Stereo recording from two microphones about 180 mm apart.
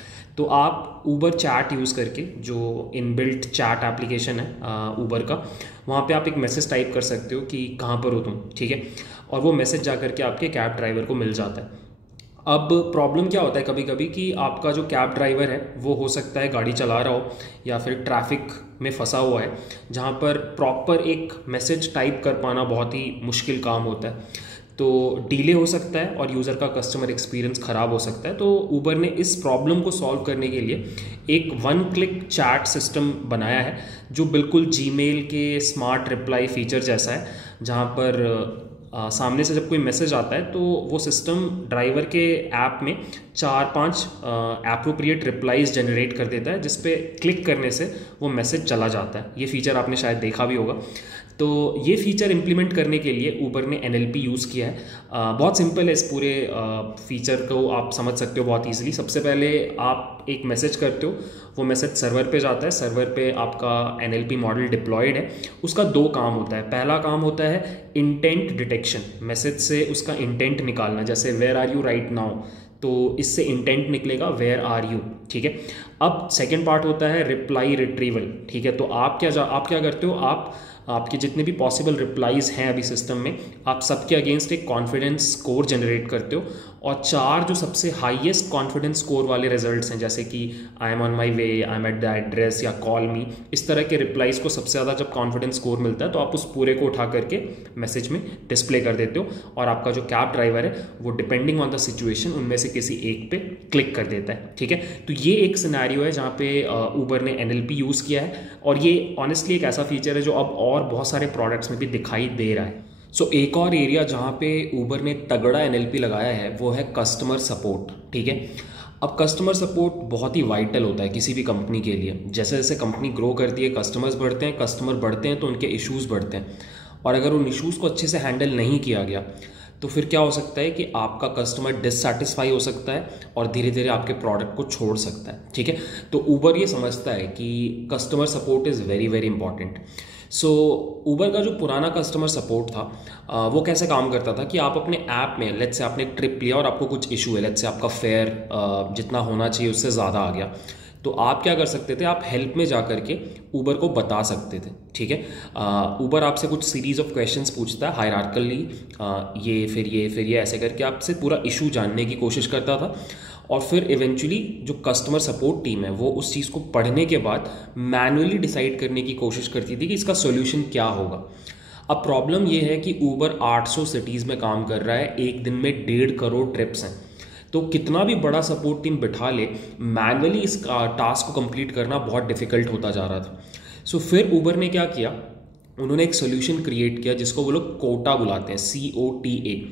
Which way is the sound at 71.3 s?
10° left (ahead or behind).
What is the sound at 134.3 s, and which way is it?
Speech, 15° left (ahead or behind).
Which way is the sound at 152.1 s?
5° left (ahead or behind).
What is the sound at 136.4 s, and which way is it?
Speech, 5° left (ahead or behind).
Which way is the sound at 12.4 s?
10° left (ahead or behind).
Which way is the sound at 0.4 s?
10° left (ahead or behind).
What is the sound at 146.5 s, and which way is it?
Speech, 5° left (ahead or behind).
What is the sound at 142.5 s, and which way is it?
Speech, 10° left (ahead or behind).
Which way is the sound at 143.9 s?
5° left (ahead or behind).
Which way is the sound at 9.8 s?
10° left (ahead or behind).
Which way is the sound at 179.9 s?
5° left (ahead or behind).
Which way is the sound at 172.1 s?
5° left (ahead or behind).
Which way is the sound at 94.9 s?
10° left (ahead or behind).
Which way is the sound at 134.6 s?
5° left (ahead or behind).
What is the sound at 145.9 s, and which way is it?
Speech, 70° right (ahead or behind).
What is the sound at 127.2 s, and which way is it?
Speech, 5° left (ahead or behind).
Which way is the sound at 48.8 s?
5° left (ahead or behind).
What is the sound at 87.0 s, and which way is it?
A man's voice, 10° left (ahead or behind).